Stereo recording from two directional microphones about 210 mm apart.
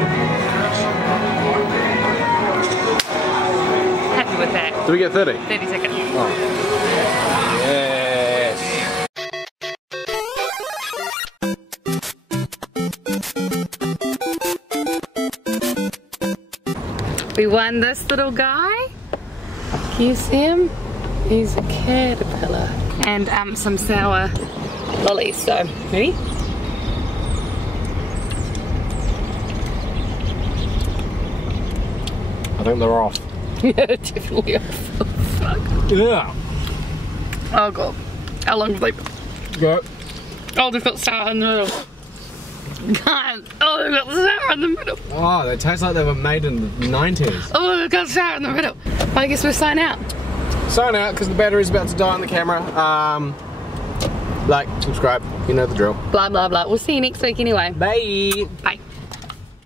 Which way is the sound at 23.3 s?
10° right (ahead or behind).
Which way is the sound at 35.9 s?
20° left (ahead or behind).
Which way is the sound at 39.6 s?
25° left (ahead or behind).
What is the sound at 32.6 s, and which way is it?
Speech, 15° left (ahead or behind).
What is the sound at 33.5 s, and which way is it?
Speech, 5° right (ahead or behind).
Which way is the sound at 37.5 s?
5° right (ahead or behind).